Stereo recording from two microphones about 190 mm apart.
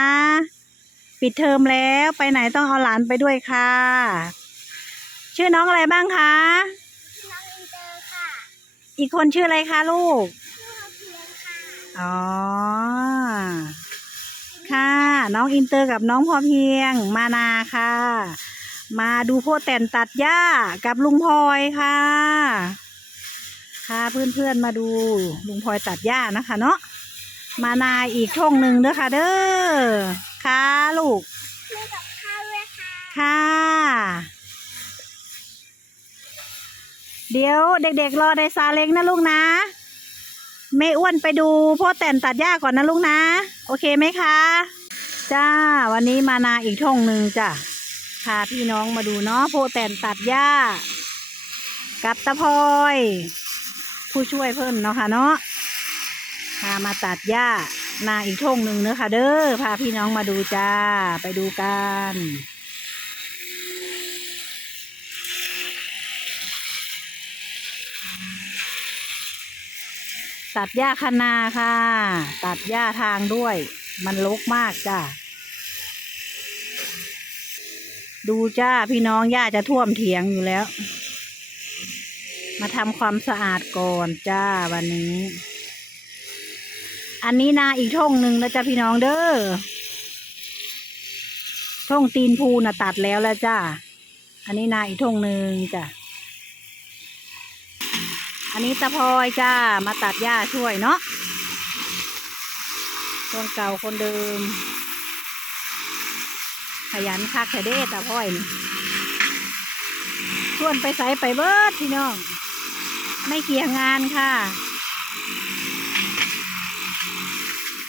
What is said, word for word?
ปิดเทอมแล้วไปไหนต้องเอาหลานไปด้วยค่ะชื่อน้องอะไรบ้างคะชื่อน้องอินเตอร์ค่ะอีกคนชื่ออะไรคะลูกชื่อเพียงค่ะอ๋อค่ะน้องอินเตอร์กับน้องพอเพียงมานาค่ะมาดูพ่อแต่นตัดหญ้ากับลุงพลอยค่ะค่ะเพื่อนๆมาดูลุงพลอยตัดหญ้านะคะเนาะมานาอีกช่องหนึ่งเด้อค่ะเด้อค่ะลูกมีกับข้าวด้วยค่ะค่ะเดี๋ยวเด็กๆรอในซาเล้งนะลูกนะแม่อ้วนไปดูพ่อแต่นตัดหญ้าก่อนนะลูกนะโอเคไหมคะจ้าวันนี้มานาอีกช่องหนึ่งจ้ะพาพี่น้องมาดูเนาะพ่อแต่นตัดหญ้ากับตะพลอยผู้ช่วยเพิ่นเนาะค่ะเนาะพามาตัดหญ้านาอีกช่องหนึ่งเนอะค่ะเด้อพาพี่น้องมาดูจ้าไปดูกันตัดหญ้าคะนาค่ะตัดหญ้าทางด้วยมันรกมากจ้าดูจ้าพี่น้องหญ้าจะท่วมเถียงอยู่แล้วมาทำความสะอาดก่อนจ้าวันนี้อันนี้นาอีกช่องหนึ่งนะจ้าพี่น้องเด้อช่องตีนภูน่ะตัดแล้วแล้วจ้าอันนี้นาอีกช่องหนึ่งจ้าอันนี้ตะพลอยจ้ามาตัดหญ้าช่วยเนาะคนเก่าคนเดิมขยันคักแต่เด้ตะพลอยนี่ชวนไปใส่ไปเบิดพี่น้องไม่เกี่ยงงานค่ะ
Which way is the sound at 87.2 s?
5° left (ahead or behind).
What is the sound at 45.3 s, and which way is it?
Speech, 10° left (ahead or behind).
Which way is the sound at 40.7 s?
Centre (ahead or behind).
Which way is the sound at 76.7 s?
Centre (ahead or behind).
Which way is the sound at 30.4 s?
5° right (ahead or behind).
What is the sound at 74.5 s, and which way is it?
Speech, 15° left (ahead or behind).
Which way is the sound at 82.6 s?
5° left (ahead or behind).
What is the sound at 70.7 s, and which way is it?
Speech, 10° left (ahead or behind).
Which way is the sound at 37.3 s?
15° left (ahead or behind).